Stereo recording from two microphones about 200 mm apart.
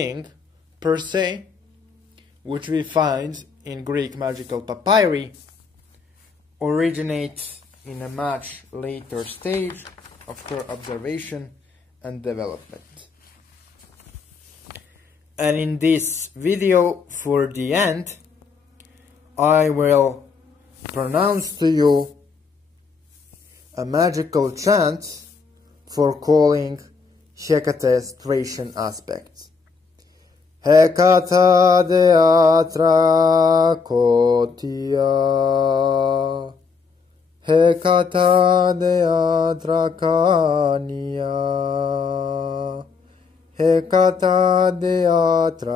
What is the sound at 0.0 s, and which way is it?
Speech, 20° right (ahead or behind).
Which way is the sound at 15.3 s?
10° right (ahead or behind).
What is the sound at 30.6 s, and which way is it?
Mantra, 15° right (ahead or behind).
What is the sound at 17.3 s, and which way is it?
Speech, 15° right (ahead or behind).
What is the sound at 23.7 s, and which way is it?
Speech, 15° right (ahead or behind).